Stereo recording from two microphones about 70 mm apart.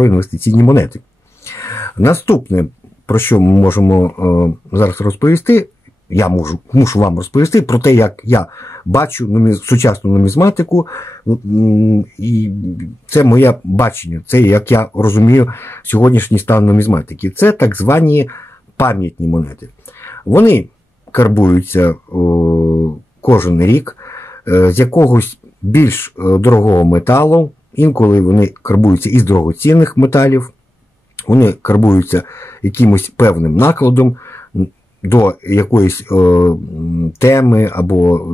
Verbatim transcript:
інвестиційні монети. Наступне, про що ми можемо е, зараз розповісти, я можу, мушу вам розповісти про те, як я бачу нуміз, сучасну нумізматику, і це моє бачення, це як я розумію сьогоднішній стан нумізматики. Це так звані пам'ятні монети. Вони карбуються о, кожен рік е, з якогось більш дорогого металу, інколи вони карбуються із дорогоцінних металів, вони карбуються якимось певним накладом до якоїсь е, теми або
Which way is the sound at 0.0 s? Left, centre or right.
Left.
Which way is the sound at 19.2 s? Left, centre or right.
Left.